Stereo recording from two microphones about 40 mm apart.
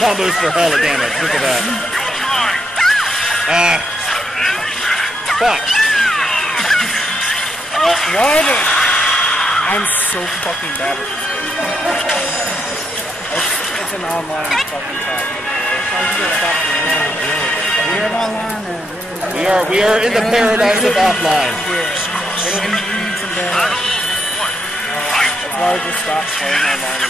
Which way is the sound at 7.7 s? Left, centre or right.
Centre.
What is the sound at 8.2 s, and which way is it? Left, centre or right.
Speech, left.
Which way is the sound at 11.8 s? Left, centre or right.
Centre.